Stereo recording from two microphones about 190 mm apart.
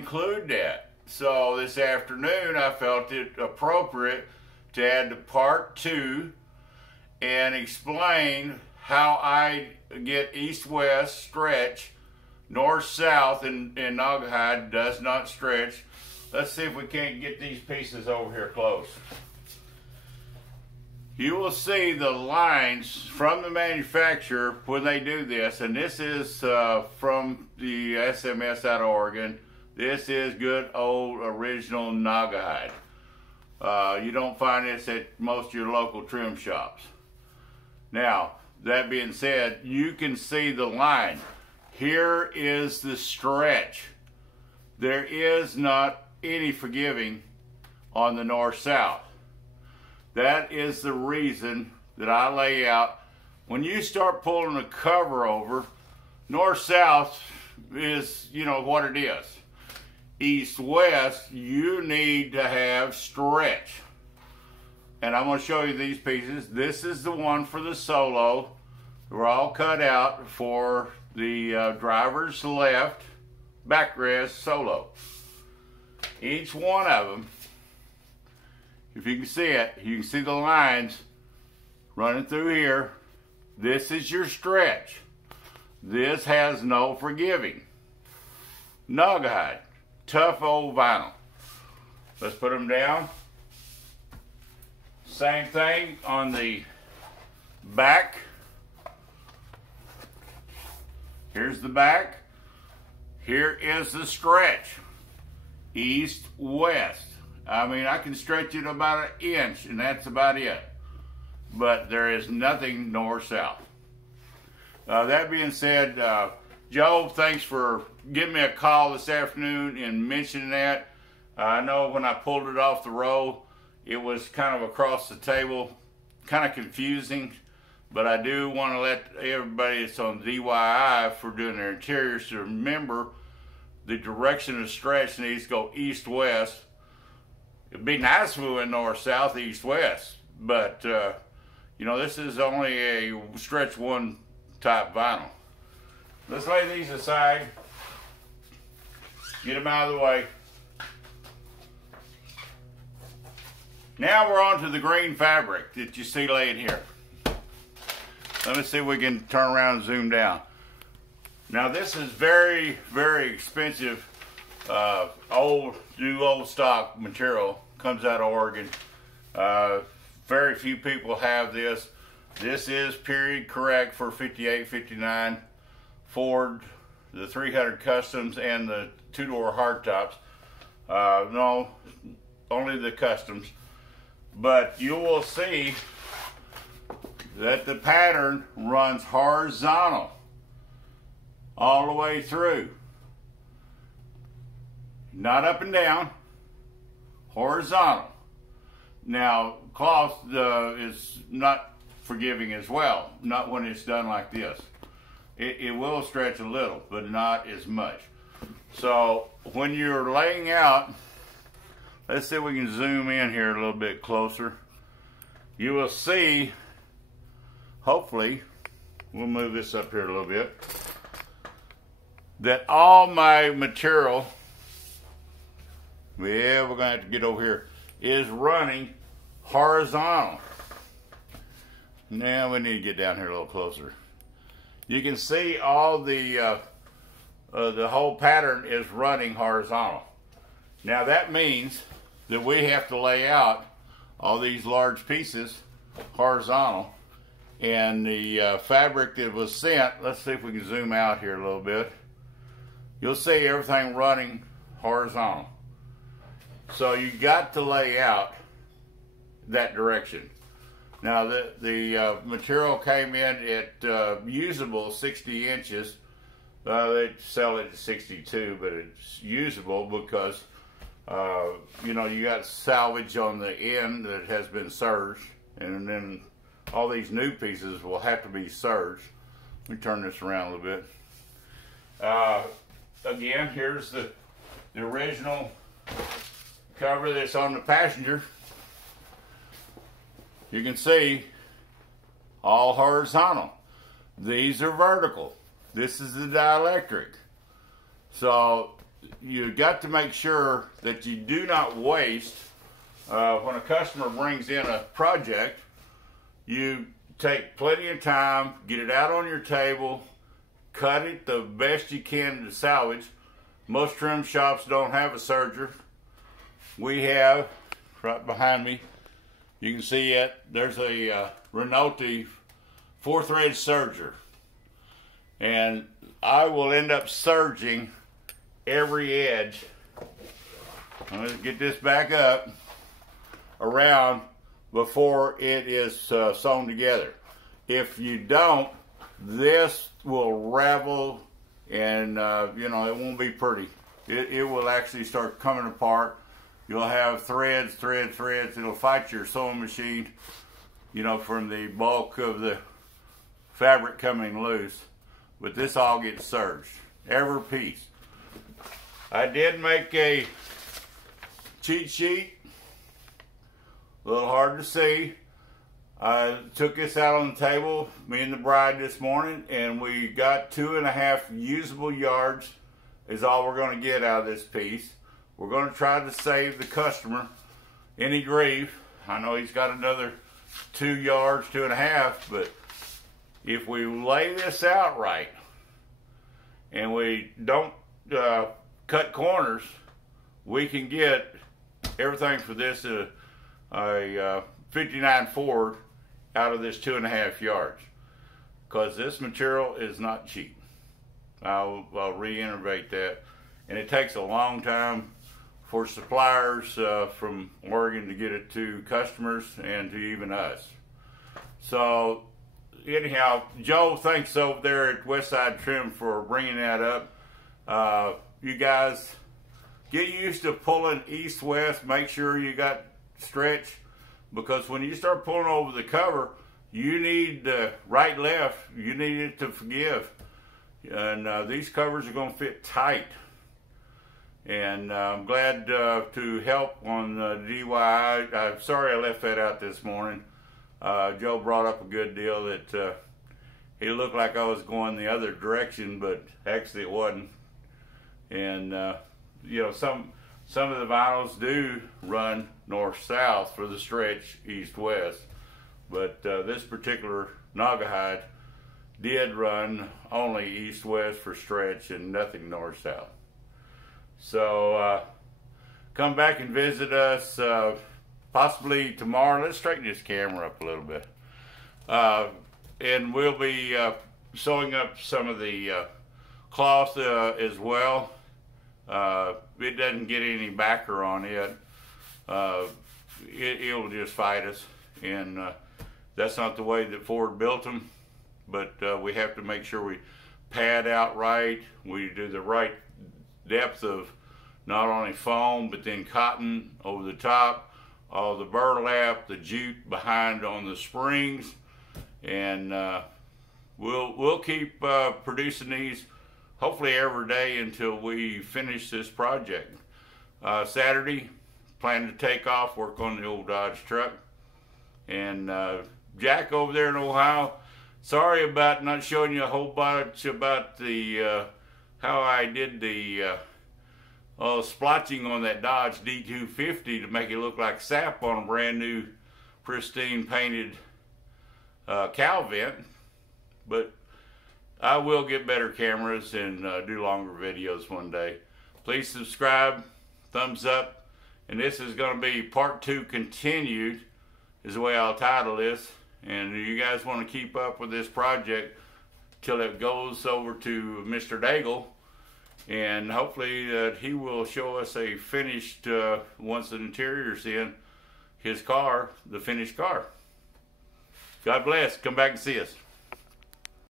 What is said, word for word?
include that. So this afternoon I felt it appropriate to add the part two and explain how I get east-west stretch, north-south, and, and Naugahyde does not stretch. Let's see if we can't get these pieces over here close. You will see the lines from the manufacturer when they do this, and this is uh, from the S M S out of Oregon. This is good old original Naugahyde. Uh, you don't find this at most of your local trim shops. Now, that being said, you can see the line. Here is the stretch. There is not any forgiving on the north-south. That is the reason that I lay out. When you start pulling the cover over, north-south is, you know, what it is. East-west, you need to have stretch. And I'm going to show you these pieces. This is the one for the Solo. They're all cut out for the uh, driver's left backrest Solo. Each one of them, if you can see it, you can see the lines running through here. This is your stretch. This has no forgiving. Naugahyde, tough old vinyl. Let's put them down. Same thing on the back. Here's the back. Here is the stretch. East, west. I mean, I can stretch it about an inch, and that's about it. But there is nothing north-south. Uh, that being said, uh, Joe, thanks for giving me a call this afternoon and mentioning that. Uh, I know when I pulled it off the roll, it was kind of across the table, kind of confusing. But I do want to let everybody that's on D Y I for doing their interiors to remember the direction of stretch needs to go east-west. It'd be nice if we went north-south, east-west, but uh, you know, this is only a stretch one type vinyl. Let's lay these aside, get them out of the way. Now we're on to the green fabric that you see laying here. Let me see if we can turn around and zoom down. Now this is very, very expensive, uh, old, new old stock material. Comes out of Oregon. Uh, very few people have this. This is period correct for fifty-eight, fifty-nine Ford, the three hundred Customs and the two-door hardtops. Uh, no, only the Customs. But you will see that the pattern runs horizontal all the way through. Not up and down, horizontal. Now, cloth uh, is not forgiving as well, not when it's done like this. It, it will stretch a little, but not as much. So when you're laying out, let's see if we can zoom in here a little bit closer. You will see, hopefully, we'll move this up here a little bit, that all my material, yeah, we're gonna have to get over here, is running horizontal. Now we need to get down here a little closer. You can see all the, uh, uh, the whole pattern is running horizontal. Now that means that we have to lay out all these large pieces horizontal, and the uh, fabric that was sent, let's see if we can zoom out here a little bit. You'll see everything running horizontal. So you got to lay out that direction. Now the, the uh, material came in at uh, usable sixty inches. Uh, they sell it at sixty-two, but it's usable because uh, you know, you got salvage on the end that has been serged, and then all these new pieces will have to be serged. Let me turn this around a little bit. Uh, again, here's the, the original cover that's on the passenger. You can see all horizontal. These are vertical. This is the dielectric. So you got to make sure that you do not waste, uh, when a customer brings in a project, you take plenty of time, get it out on your table, cut it the best you can to salvage. Most trim shops don't have a serger. We have, right behind me, you can see it, there's a uh, Renulti four-thread serger. And I will end up serging every edge. Let's get this back up around before it is uh, sewn together. If you don't, this will ravel and uh, you know, it won't be pretty. It, it will actually start coming apart. You'll have threads, threads, threads. It'll fight your sewing machine, you know, from the bulk of the fabric coming loose. But this all gets serged, every piece. I did make a cheat sheet, a little hard to see. I took this out on the table, me and the bride this morning, and we got two and a half usable yards is all we're going to get out of this piece. We're going to try to save the customer any grief. I know he's got another two yards, two and a half, but if we lay this out right and we don't uh, cut corners, we can get everything for this uh, a uh, fifty-nine Ford out of this two and a half yards, because this material is not cheap. I'll, I'll reiterate that, and it takes a long time for suppliers uh, from Oregon to get it to customers and to even us. So anyhow, Joe, thanks over there at Westside Trim for bringing that up. Uh, you guys get used to pulling east-west. Make sure you got stretch, because when you start pulling over the cover, you need uh, right-left. You need it to forgive. And uh, these covers are going to fit tight. And uh, I'm glad uh, to help on uh, D I Y. I'm sorry I left that out this morning. Uh, Joe brought up a good deal that uh, it looked like I was going the other direction, but actually it wasn't. And uh, you know, some some of the vinyls do run north-south for the stretch east-west, but uh, this particular Naugahyde did run only east-west for stretch and nothing north-south. So uh, come back and visit us uh, possibly tomorrow. Let's straighten this camera up a little bit. Uh, and we'll be uh, sewing up some of the uh, cloth uh, as well. Uh, it doesn't get any backer on it. Uh, it it'll just fight us. And uh, that's not the way that Ford built them. But uh, we have to make sure we pad out right. We do the right depth of not only foam but then cotton over the top, all the burlap, the jute behind on the springs, and uh, we'll we'll keep uh, producing these hopefully every day until we finish this project. Uh, Saturday, plan to take off, work on the old Dodge truck, and uh, Jack over there in Ohio, sorry about not showing you a whole bunch about the uh, how I did the uh, uh, splotching on that Dodge D two fifty to make it look like sap on a brand new pristine painted uh, cow vent. But I will get better cameras and uh, do longer videos one day. Please subscribe, thumbs up, and this is going to be part two continued is the way I'll title this. And you guys want to keep up with this project till it goes over to Mister Daigle, and hopefully that he will show us a finished, uh, once the interior's in his car, the finished car. God bless. Come back and see us.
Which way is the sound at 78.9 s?
5° right (ahead or behind).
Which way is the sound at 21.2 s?
5° right (ahead or behind).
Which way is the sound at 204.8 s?
25° right (ahead or behind).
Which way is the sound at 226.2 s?
15° right (ahead or behind).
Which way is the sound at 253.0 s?
20° right (ahead or behind).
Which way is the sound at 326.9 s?
5° right (ahead or behind).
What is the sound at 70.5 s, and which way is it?
Speech, 5° right (ahead or behind).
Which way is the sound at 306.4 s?
15° right (ahead or behind).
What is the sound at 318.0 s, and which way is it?
Speech, 15° left (ahead or behind).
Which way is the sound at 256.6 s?
10° right (ahead or behind).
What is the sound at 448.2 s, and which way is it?
Speech, 15° right (ahead or behind).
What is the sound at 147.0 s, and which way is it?
Speech, centre (ahead or behind).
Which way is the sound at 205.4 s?
10° right (ahead or behind).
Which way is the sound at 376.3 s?
15° right (ahead or behind).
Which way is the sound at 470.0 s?
5° right (ahead or behind).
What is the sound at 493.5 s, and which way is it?
Speech, centre (ahead or behind).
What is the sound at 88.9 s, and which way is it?
Speech, centre (ahead or behind).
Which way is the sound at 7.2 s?
Centre (ahead or behind).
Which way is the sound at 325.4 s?
35° left (ahead or behind).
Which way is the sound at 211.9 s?
15° right (ahead or behind).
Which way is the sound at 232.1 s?
25° right (ahead or behind).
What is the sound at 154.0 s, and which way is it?
Speech, centre (ahead or behind).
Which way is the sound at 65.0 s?
Centre (ahead or behind).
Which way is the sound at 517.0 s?
Centre (ahead or behind).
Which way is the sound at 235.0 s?
20° right (ahead or behind).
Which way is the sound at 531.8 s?
Centre (ahead or behind).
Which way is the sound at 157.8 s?
Centre (ahead or behind).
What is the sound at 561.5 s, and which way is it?
Speech, centre (ahead or behind).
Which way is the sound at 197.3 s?
10° right (ahead or behind).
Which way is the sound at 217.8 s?
15° right (ahead or behind).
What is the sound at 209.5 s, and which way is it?
Speech, 5° right (ahead or behind).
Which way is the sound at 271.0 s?
10° right (ahead or behind).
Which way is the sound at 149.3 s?
5° left (ahead or behind).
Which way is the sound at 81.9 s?
5° right (ahead or behind).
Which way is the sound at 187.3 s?
15° right (ahead or behind).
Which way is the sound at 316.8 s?
15° right (ahead or behind).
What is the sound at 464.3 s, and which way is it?
Speech, 5° right (ahead or behind).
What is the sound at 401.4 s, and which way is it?
Speech, 5° right (ahead or behind).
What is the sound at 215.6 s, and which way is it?
Speech, 10° right (ahead or behind).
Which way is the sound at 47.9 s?
Centre (ahead or behind).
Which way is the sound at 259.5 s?
15° right (ahead or behind).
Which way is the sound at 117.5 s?
5° right (ahead or behind).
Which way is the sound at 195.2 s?
10° right (ahead or behind).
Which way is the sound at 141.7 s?
Centre (ahead or behind).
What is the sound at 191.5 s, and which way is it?
Speech, 10° right (ahead or behind).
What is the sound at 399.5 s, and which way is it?
Speech, 10° right (ahead or behind).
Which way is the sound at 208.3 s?
5° right (ahead or behind).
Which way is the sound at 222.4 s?
15° right (ahead or behind).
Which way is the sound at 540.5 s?
Centre (ahead or behind).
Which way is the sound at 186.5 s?
15° right (ahead or behind).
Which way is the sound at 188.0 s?
15° right (ahead or behind).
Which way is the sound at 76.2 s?
Centre (ahead or behind).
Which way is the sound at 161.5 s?
5° right (ahead or behind).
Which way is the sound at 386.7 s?
5° right (ahead or behind).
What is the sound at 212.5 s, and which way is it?
Speech, centre (ahead or behind).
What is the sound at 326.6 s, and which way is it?
Speech, 15° left (ahead or behind).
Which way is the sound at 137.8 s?
Centre (ahead or behind).